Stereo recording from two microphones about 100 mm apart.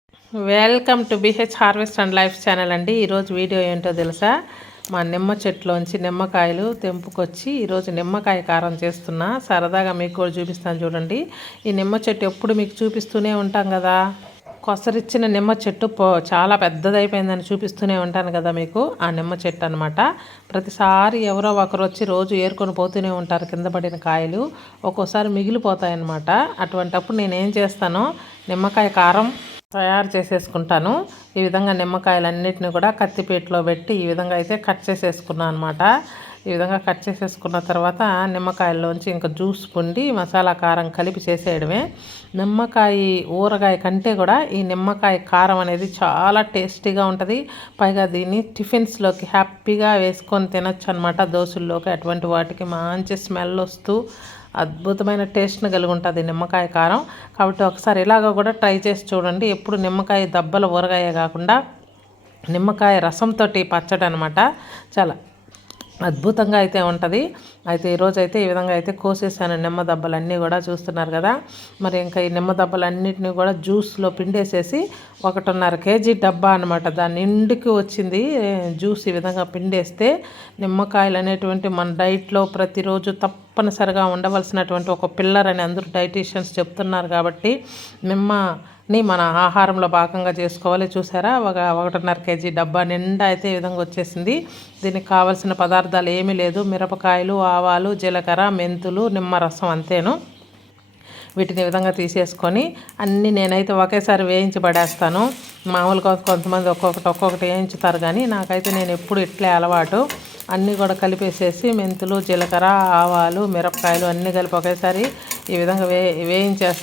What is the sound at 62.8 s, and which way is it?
A woman's voice, 10° left (ahead or behind).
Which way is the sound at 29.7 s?
25° left (ahead or behind).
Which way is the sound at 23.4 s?
Centre (ahead or behind).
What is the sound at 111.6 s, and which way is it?
Speech, centre (ahead or behind).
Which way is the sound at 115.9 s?
10° left (ahead or behind).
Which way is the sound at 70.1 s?
15° left (ahead or behind).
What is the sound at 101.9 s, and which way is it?
A woman's voice, 10° left (ahead or behind).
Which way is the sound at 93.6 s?
5° left (ahead or behind).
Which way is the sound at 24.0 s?
10° left (ahead or behind).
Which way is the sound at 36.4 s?
15° left (ahead or behind).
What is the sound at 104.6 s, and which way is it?
Speech, centre (ahead or behind).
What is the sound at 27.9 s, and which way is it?
Speech, centre (ahead or behind).